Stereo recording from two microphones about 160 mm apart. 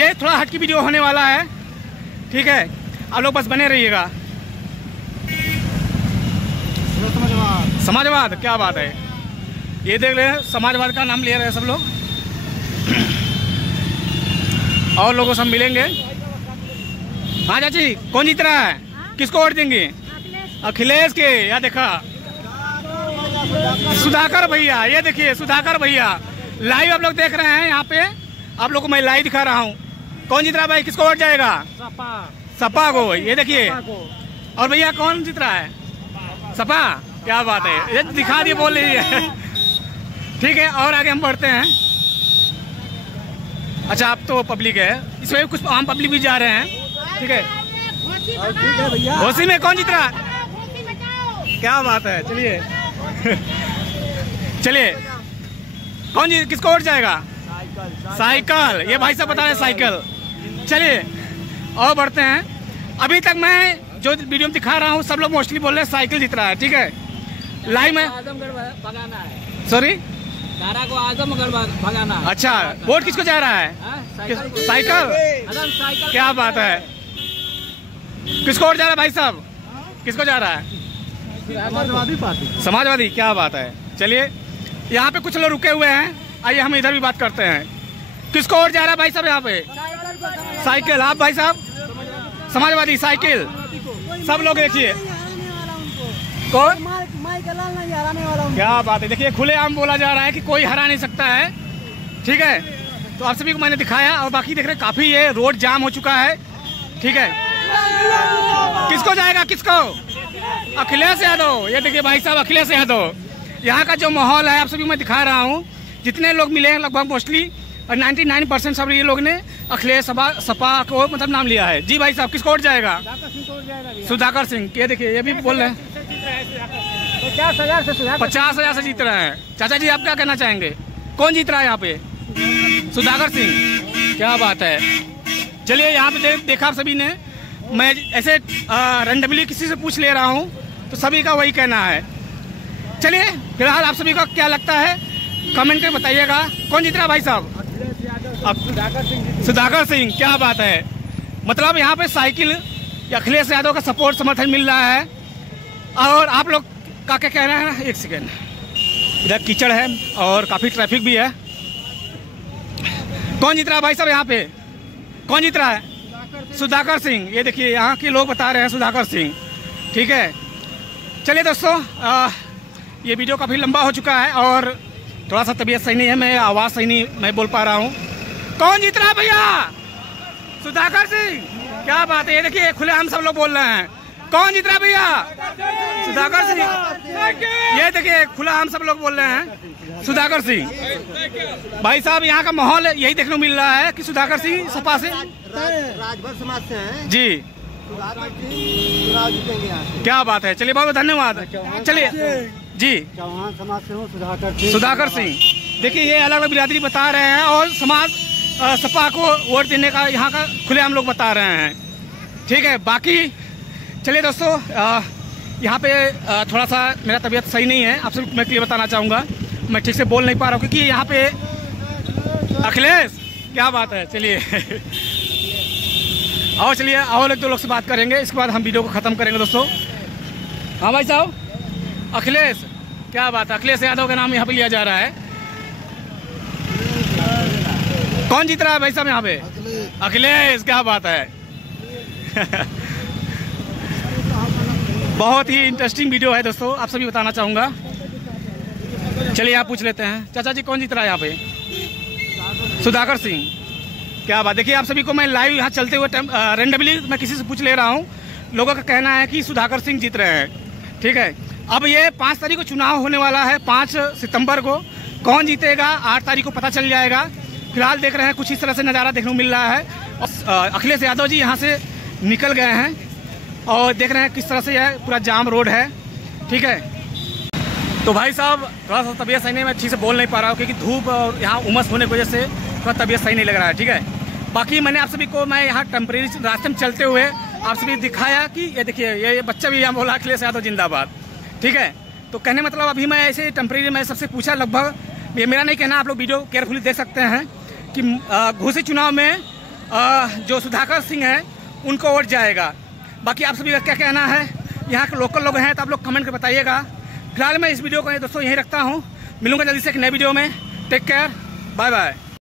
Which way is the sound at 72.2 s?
20° right (ahead or behind).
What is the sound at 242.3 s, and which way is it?
Speech, 20° right (ahead or behind).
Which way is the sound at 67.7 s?
5° right (ahead or behind).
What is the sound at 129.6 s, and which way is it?
Speech, 20° right (ahead or behind).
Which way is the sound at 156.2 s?
20° right (ahead or behind).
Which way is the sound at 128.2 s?
Centre (ahead or behind).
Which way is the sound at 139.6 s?
25° right (ahead or behind).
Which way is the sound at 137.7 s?
5° right (ahead or behind).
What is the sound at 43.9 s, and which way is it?
Speech, 15° right (ahead or behind).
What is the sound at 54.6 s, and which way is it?
Speech, 10° right (ahead or behind).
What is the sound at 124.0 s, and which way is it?
Speech, 10° right (ahead or behind).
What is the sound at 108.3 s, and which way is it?
Speech, 25° right (ahead or behind).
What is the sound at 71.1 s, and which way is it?
Speech, 35° right (ahead or behind).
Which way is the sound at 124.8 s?
20° left (ahead or behind).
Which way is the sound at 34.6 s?
15° right (ahead or behind).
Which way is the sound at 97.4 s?
25° right (ahead or behind).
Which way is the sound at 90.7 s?
30° right (ahead or behind).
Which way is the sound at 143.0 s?
20° right (ahead or behind).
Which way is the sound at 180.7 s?
10° right (ahead or behind).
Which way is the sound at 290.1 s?
20° right (ahead or behind).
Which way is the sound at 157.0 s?
5° right (ahead or behind).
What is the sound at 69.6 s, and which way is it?
Speech, 25° right (ahead or behind).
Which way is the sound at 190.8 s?
90° right.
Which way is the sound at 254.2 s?
20° right (ahead or behind).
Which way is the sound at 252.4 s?
15° right (ahead or behind).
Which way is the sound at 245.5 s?
20° right (ahead or behind).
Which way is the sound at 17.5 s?
10° right (ahead or behind).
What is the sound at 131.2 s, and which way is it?
Speech, 30° right (ahead or behind).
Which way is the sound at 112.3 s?
5° left (ahead or behind).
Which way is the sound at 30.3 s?
15° right (ahead or behind).